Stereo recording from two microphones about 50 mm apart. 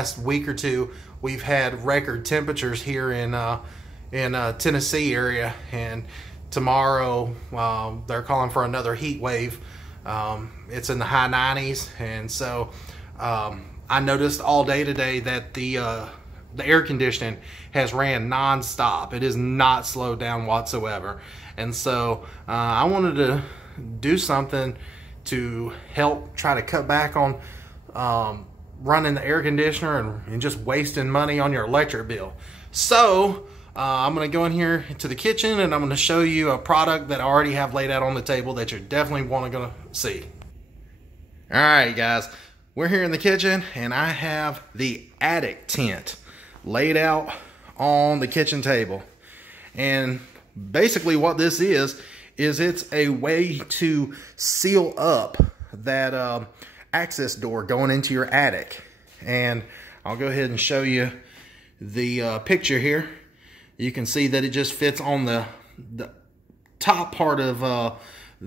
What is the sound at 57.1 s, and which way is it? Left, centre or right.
Speech, right.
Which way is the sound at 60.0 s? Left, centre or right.
Right.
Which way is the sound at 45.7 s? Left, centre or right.
Centre.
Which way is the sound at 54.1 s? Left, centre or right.
Right.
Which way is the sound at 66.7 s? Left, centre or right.
Centre.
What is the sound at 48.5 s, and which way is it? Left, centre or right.
Speech, right.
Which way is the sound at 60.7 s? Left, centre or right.
Right.